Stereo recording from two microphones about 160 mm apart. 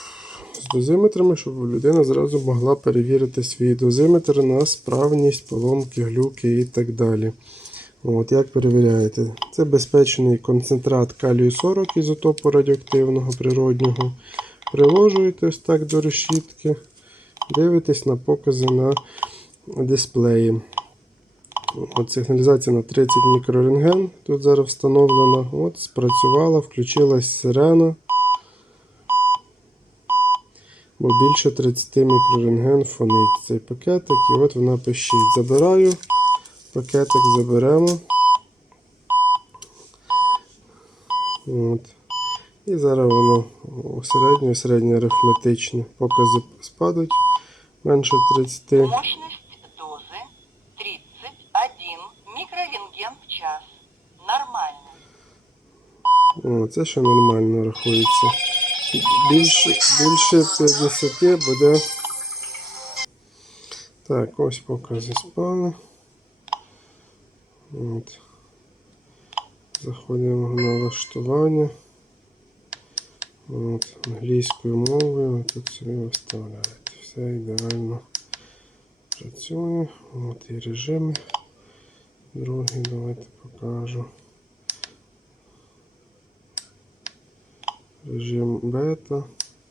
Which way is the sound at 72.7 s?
10° right (ahead or behind).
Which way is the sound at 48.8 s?
10° right (ahead or behind).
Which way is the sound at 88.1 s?
5° left (ahead or behind).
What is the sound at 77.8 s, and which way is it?
Speech, 5° left (ahead or behind).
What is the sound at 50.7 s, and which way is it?
Telephone, 15° right (ahead or behind).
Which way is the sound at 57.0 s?
10° right (ahead or behind).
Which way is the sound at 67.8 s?
5° left (ahead or behind).